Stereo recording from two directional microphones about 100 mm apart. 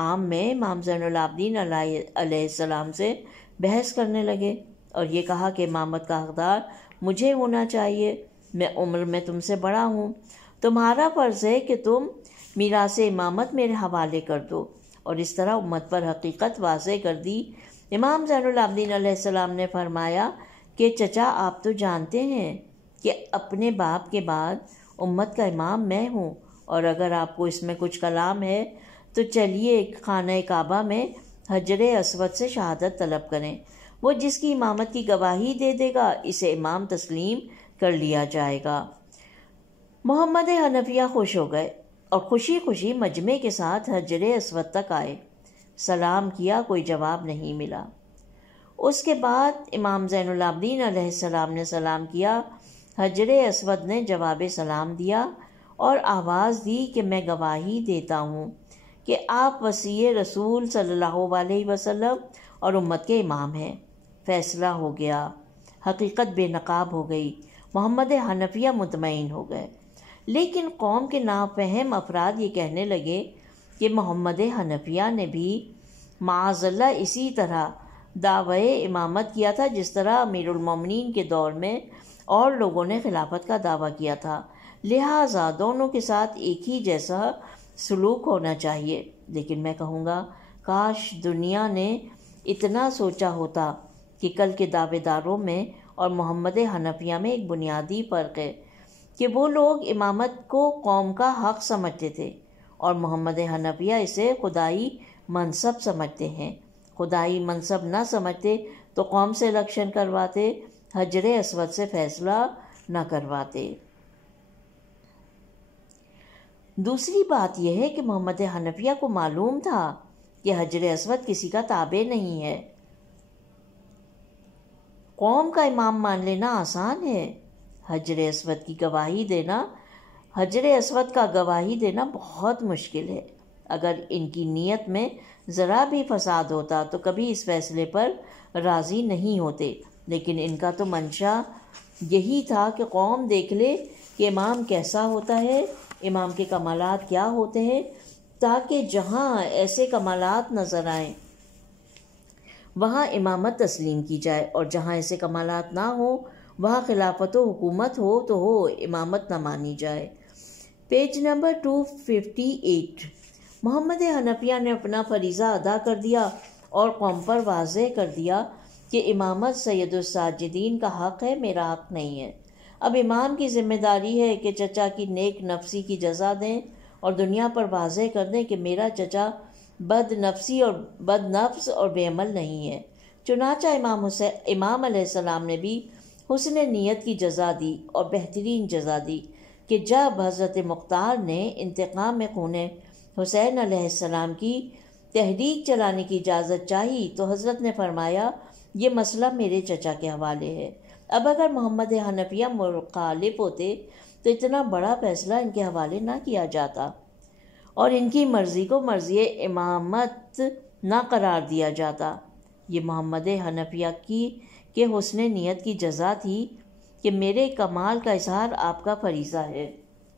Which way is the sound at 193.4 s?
50° left (ahead or behind).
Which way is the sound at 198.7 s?
50° left (ahead or behind).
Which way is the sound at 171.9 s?
50° left (ahead or behind).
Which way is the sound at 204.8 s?
50° left (ahead or behind).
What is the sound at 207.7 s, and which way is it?
A woman's voice, 15° left (ahead or behind).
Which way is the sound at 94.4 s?
30° left (ahead or behind).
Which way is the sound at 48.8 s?
30° left (ahead or behind).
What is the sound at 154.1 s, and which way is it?
A woman's voice, 35° left (ahead or behind).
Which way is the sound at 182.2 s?
50° left (ahead or behind).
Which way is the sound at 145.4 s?
35° left (ahead or behind).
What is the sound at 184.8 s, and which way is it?
A woman's voice, 50° left (ahead or behind).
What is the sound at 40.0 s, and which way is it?
A woman's voice, 25° left (ahead or behind).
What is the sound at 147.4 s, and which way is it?
A woman's voice, 40° left (ahead or behind).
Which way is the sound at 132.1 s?
35° left (ahead or behind).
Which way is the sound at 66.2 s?
25° left (ahead or behind).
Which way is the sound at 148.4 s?
50° left (ahead or behind).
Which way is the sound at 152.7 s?
40° left (ahead or behind).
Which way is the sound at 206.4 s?
35° left (ahead or behind).